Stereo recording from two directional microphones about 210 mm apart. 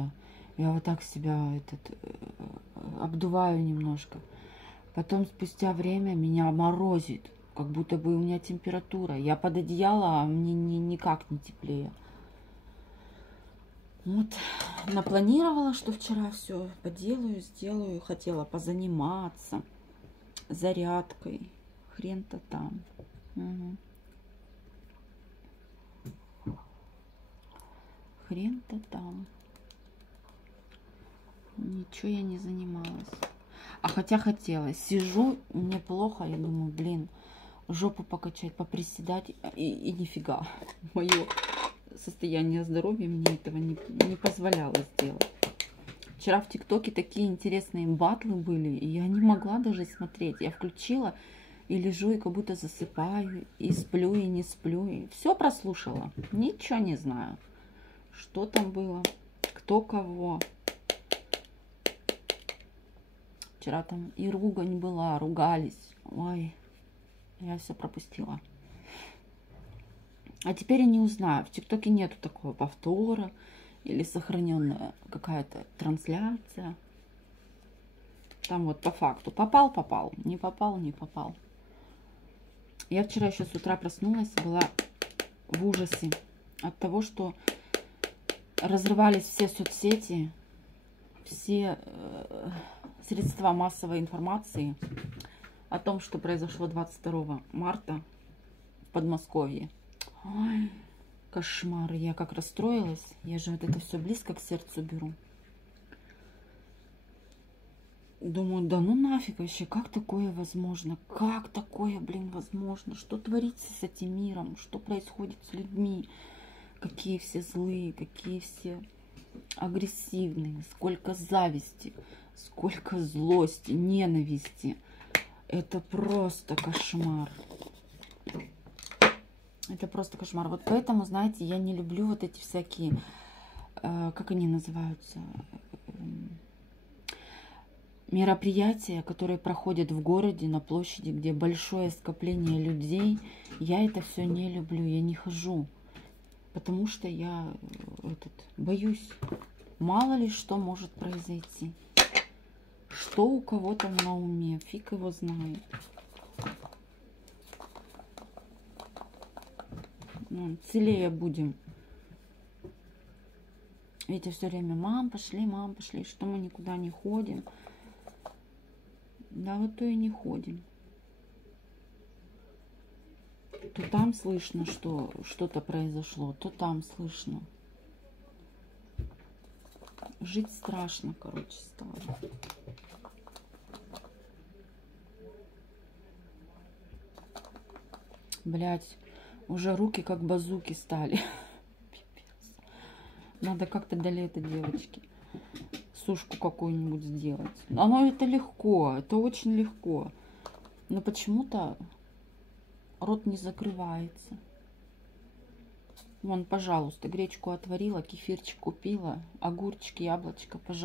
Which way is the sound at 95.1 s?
10° right (ahead or behind).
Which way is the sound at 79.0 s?
5° right (ahead or behind).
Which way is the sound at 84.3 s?
20° left (ahead or behind).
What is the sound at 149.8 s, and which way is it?
Speech, 10° right (ahead or behind).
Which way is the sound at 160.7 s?
10° right (ahead or behind).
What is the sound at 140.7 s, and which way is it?
Speech, 5° right (ahead or behind).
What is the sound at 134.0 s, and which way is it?
Speech, 30° left (ahead or behind).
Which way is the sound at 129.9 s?
10° right (ahead or behind).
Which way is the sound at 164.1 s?
10° right (ahead or behind).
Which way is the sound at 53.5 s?
5° right (ahead or behind).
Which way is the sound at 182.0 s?
25° left (ahead or behind).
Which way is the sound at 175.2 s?
5° right (ahead or behind).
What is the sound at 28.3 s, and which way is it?
Speech, 5° right (ahead or behind).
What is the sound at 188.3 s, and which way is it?
Speech, 10° right (ahead or behind).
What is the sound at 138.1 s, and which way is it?
Speech, 5° right (ahead or behind).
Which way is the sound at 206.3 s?
5° right (ahead or behind).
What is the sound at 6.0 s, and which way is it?
Speech, 5° right (ahead or behind).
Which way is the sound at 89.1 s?
5° right (ahead or behind).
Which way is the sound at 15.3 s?
10° right (ahead or behind).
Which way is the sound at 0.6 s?
10° right (ahead or behind).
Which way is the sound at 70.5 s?
5° right (ahead or behind).